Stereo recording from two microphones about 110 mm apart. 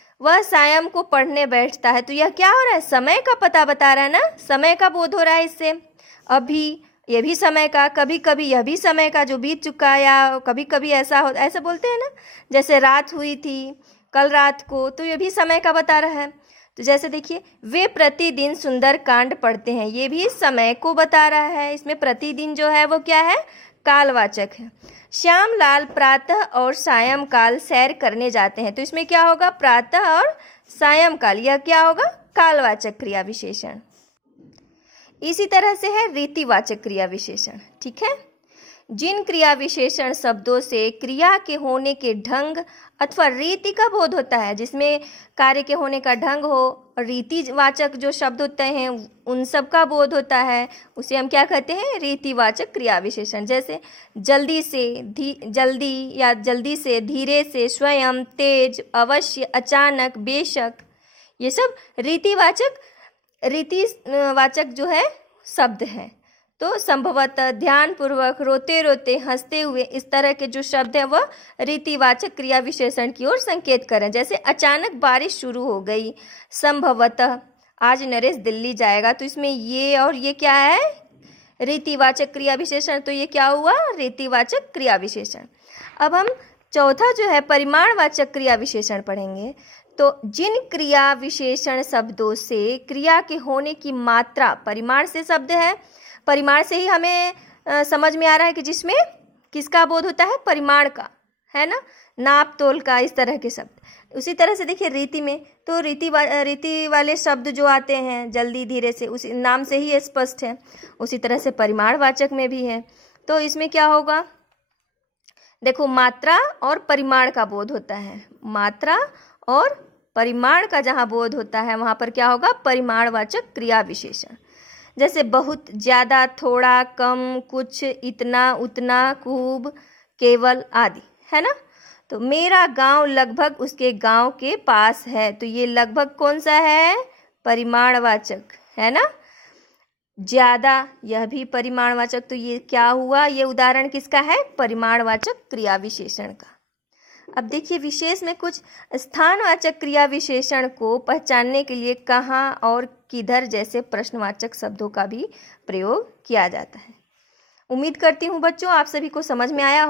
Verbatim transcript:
वह सायं को पढ़ने बैठता है। तो यह क्या हो रहा है, समय का पता बता रहा है ना, समय का बोध हो रहा है इससे। अभी ये भी समय का, कभी कभी यह भी समय का जो बीत चुका है, या कभी कभी ऐसा हो, ऐसा बोलते हैं ना, जैसे रात हुई थी कल रात को, तो ये भी समय का बता रहा है। तो जैसे देखिए, वे प्रतिदिन सुंदरकांड पढ़ते हैं, ये भी समय को बता रहा है। इसमें प्रतिदिन जो है वो क्या है, कालवाचक है। श्यामलाल प्रातः और सायंकाल सैर करने जाते हैं। तो इसमें क्या होगा, प्रातः और सायंकाल, यह क्या होगा, कालवाचक क्रिया विशेषण। इसी तरह से है रीतिवाचक क्रिया विशेषण। ठीक है, जिन क्रिया विशेषण शब्दों से क्रिया के होने के ढंग अथवा रीति का बोध होता है, जिसमें कार्य के होने का ढंग हो और रीतिवाचक जो शब्द होते हैं उन सब का बोध होता है, उसे हम क्या कहते हैं, रीतिवाचक क्रिया विशेषण। जैसे जल्दी से, धी जल्दी या जल्दी से, धीरे से, स्वयं, तेज, अवश्य, अचानक, बेशक, ये सब रीतिवाचक रीतिवाचक जो है शब्द हैं। तो संभवतः, ध्यानपूर्वक, रोते रोते, हंसते हुए, इस तरह के जो शब्द हैं वह रीतिवाचक क्रिया विशेषण की ओर संकेत करें। जैसे अचानक बारिश शुरू हो गई, संभवतः आज नरेश दिल्ली जाएगा, तो इसमें ये और ये क्या है, रीतिवाचक क्रिया विशेषण। तो ये क्या हुआ, रीतिवाचक क्रिया विशेषण। अब हम चौथा जो है परिमाणवाचक क्रिया विशेषण पढ़ेंगे। तो जिन क्रिया विशेषण शब्दों से क्रिया के होने की मात्रा, परिमाण से शब्द है, परिमाण से ही हमें आ, समझ में आ रहा है कि जिसमें किसका बोध होता है, परिमाण का, है ना, नाप तोल का, इस तरह के शब्द। उसी तरह से देखिए रीति में, तो रीति वा, रीति वाले शब्द जो आते हैं जल्दी, धीरे से, उसी नाम से ही स्पष्ट है। उसी तरह से परिमाणवाचक में भी है। तो इसमें क्या होगा, देखो मात्रा और परिमाण का बोध होता है, मात्रा और परिमाण का जहाँ बोध होता है वहाँ पर क्या होगा, परिमाणवाचक क्रिया विशेषण। जैसे बहुत, ज़्यादा, थोड़ा, कम, कुछ, इतना, उतना, खूब, केवल आदि, है ना। तो मेरा गांव लगभग उसके गांव के पास है, तो ये लगभग कौन सा है, परिमाणवाचक, है ना। ज़्यादा, यह भी परिमाणवाचक, तो ये क्या हुआ, ये उदाहरण किसका है, परिमाणवाचक क्रिया विशेषण का। अब देखिए विशेष में कुछ स्थानवाचक क्रिया विशेषण को पहचानने के लिए कहाँ और किधर जैसे प्रश्नवाचक शब्दों का भी प्रयोग किया जाता है। उम्मीद करती हूँ बच्चों आप सभी को समझ में आया हो।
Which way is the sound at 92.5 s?
50° left (ahead or behind).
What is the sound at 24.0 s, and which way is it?
A woman's voice, 60° left (ahead or behind).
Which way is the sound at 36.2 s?
55° left (ahead or behind).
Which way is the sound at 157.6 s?
45° left (ahead or behind).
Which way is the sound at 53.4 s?
10° left (ahead or behind).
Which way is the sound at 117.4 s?
50° left (ahead or behind).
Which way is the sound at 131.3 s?
15° left (ahead or behind).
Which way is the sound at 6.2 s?
65° left (ahead or behind).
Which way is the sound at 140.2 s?
55° left (ahead or behind).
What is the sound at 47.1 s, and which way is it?
A woman's voice, 10° left (ahead or behind).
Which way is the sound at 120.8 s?
10° left (ahead or behind).